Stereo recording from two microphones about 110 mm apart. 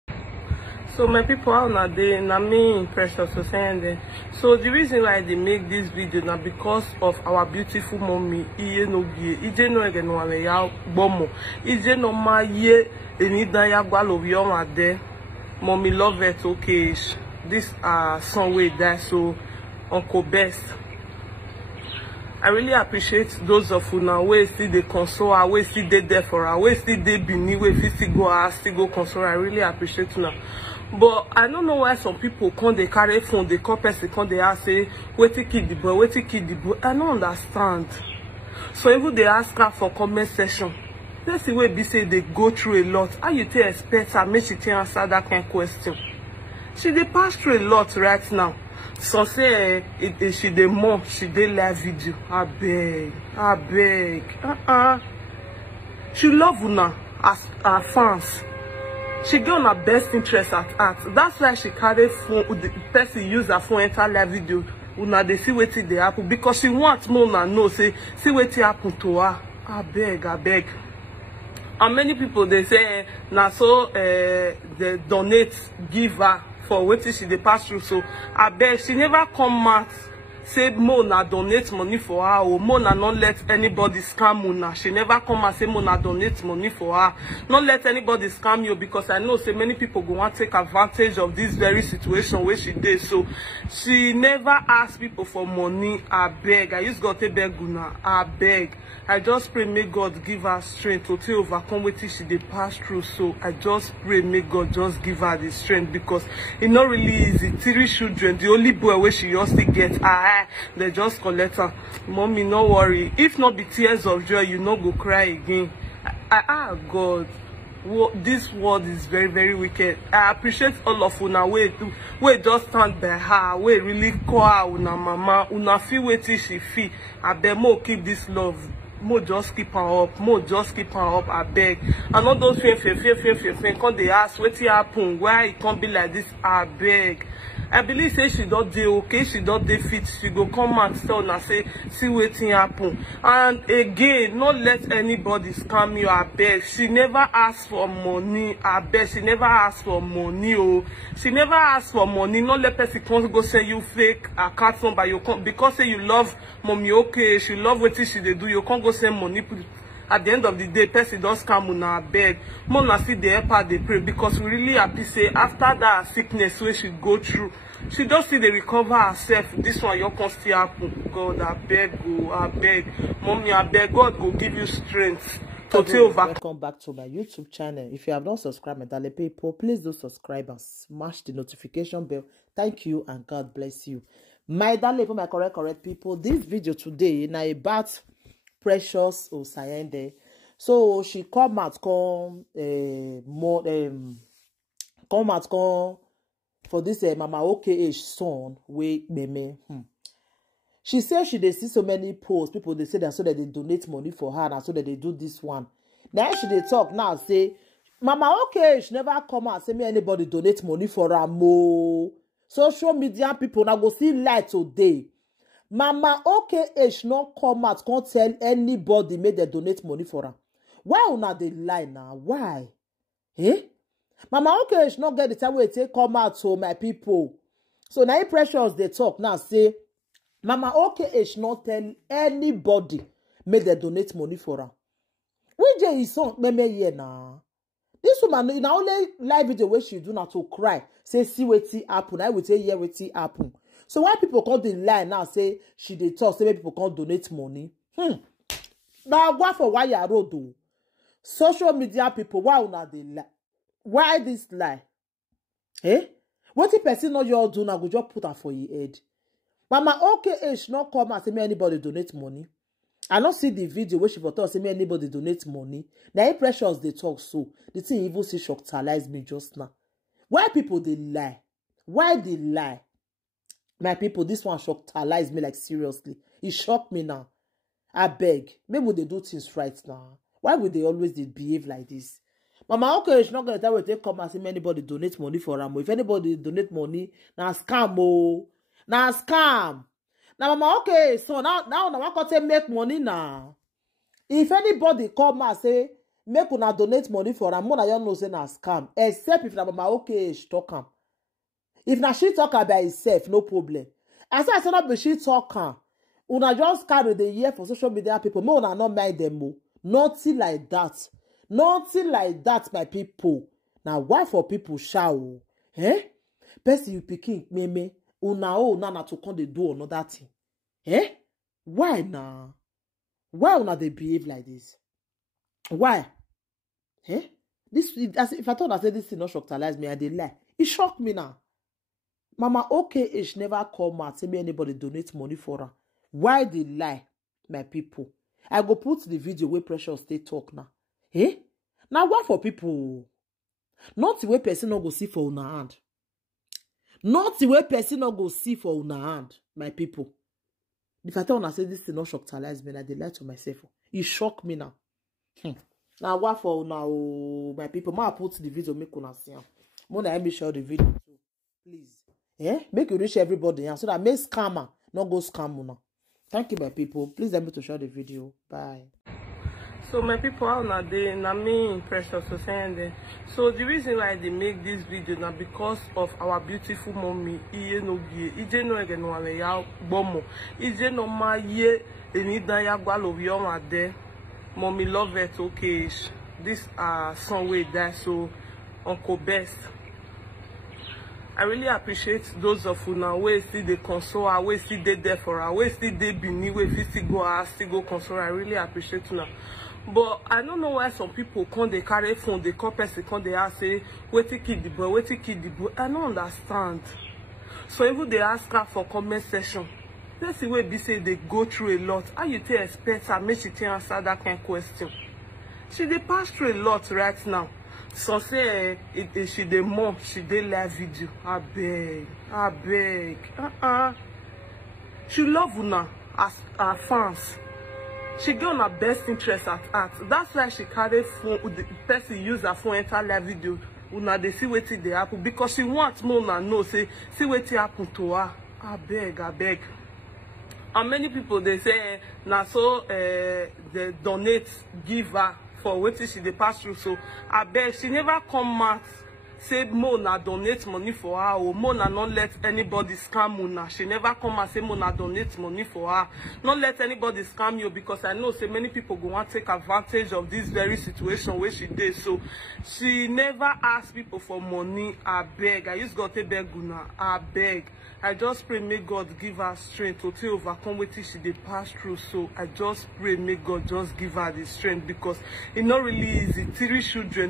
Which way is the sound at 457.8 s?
45° left (ahead or behind).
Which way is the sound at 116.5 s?
20° left (ahead or behind).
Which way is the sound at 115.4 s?
20° left (ahead or behind).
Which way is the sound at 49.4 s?
35° left (ahead or behind).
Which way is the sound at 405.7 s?
20° left (ahead or behind).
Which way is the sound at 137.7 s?
15° left (ahead or behind).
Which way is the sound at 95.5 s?
15° left (ahead or behind).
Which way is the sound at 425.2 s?
15° left (ahead or behind).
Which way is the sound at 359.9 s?
15° left (ahead or behind).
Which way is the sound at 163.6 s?
15° left (ahead or behind).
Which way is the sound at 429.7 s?
15° left (ahead or behind).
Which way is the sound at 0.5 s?
15° left (ahead or behind).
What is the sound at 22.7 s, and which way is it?
Speech, 20° left (ahead or behind).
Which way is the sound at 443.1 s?
35° left (ahead or behind).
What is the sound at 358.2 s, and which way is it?
Speech, 30° left (ahead or behind).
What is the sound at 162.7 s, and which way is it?
A man's voice, 40° left (ahead or behind).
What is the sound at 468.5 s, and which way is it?
Speech, 20° left (ahead or behind).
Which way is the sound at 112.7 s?
30° left (ahead or behind).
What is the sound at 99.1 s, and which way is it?
A man's voice, 45° left (ahead or behind).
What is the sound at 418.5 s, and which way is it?
A man's voice, 15° left (ahead or behind).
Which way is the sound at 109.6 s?
15° left (ahead or behind).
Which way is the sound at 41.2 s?
20° left (ahead or behind).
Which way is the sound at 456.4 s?
45° left (ahead or behind).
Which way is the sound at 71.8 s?
20° left (ahead or behind).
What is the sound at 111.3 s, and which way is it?
Speech, 15° left (ahead or behind).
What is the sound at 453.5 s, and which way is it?
Speech, 20° left (ahead or behind).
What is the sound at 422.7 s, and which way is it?
Speech, 35° left (ahead or behind).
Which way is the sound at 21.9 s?
20° left (ahead or behind).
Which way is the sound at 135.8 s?
35° left (ahead or behind).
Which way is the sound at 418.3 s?
40° left (ahead or behind).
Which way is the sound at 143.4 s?
20° left (ahead or behind).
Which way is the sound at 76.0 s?
15° left (ahead or behind).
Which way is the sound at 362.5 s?
10° left (ahead or behind).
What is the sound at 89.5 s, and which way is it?
A man's voice, 15° left (ahead or behind).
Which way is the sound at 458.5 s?
20° left (ahead or behind).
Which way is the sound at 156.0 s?
40° left (ahead or behind).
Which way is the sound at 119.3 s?
20° left (ahead or behind).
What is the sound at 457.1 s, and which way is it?
Speech, 15° left (ahead or behind).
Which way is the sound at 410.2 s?
20° left (ahead or behind).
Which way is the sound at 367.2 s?
25° left (ahead or behind).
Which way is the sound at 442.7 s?
20° left (ahead or behind).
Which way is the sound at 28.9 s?
20° left (ahead or behind).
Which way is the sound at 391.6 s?
20° left (ahead or behind).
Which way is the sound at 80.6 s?
15° left (ahead or behind).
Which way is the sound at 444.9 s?
15° left (ahead or behind).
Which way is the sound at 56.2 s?
15° left (ahead or behind).